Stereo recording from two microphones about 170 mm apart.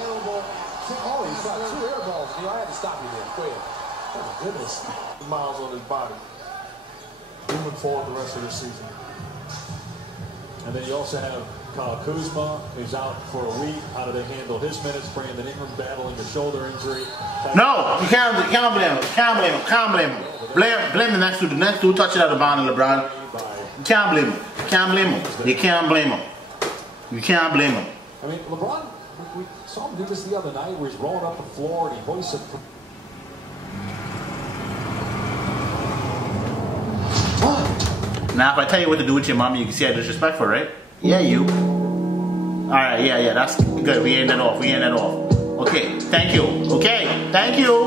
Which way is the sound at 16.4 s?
40° right (ahead or behind).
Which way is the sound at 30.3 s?
30° right (ahead or behind).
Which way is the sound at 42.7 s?
10° right (ahead or behind).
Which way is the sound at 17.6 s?
5° right (ahead or behind).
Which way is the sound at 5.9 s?
30° right (ahead or behind).